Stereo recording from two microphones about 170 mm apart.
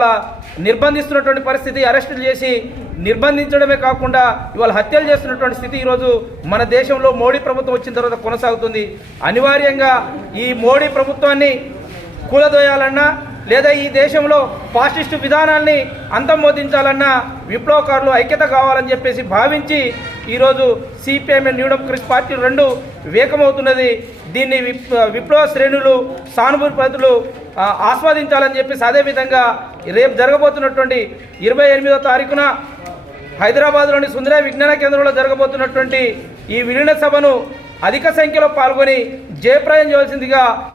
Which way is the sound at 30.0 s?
20° left (ahead or behind).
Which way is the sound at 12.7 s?
10° left (ahead or behind).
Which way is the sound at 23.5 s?
20° left (ahead or behind).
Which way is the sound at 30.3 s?
10° left (ahead or behind).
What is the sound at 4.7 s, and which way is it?
A man's voice, 20° left (ahead or behind).